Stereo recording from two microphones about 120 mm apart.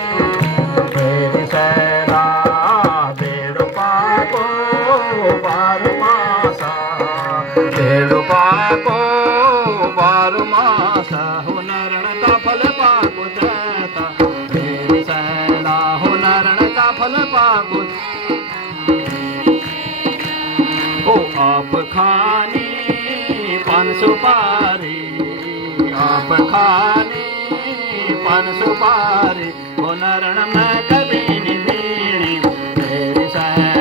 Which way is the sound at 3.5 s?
30° left (ahead or behind).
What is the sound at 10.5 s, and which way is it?
Music, 40° right (ahead or behind).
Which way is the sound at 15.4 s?
50° right (ahead or behind).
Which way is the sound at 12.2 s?
55° right (ahead or behind).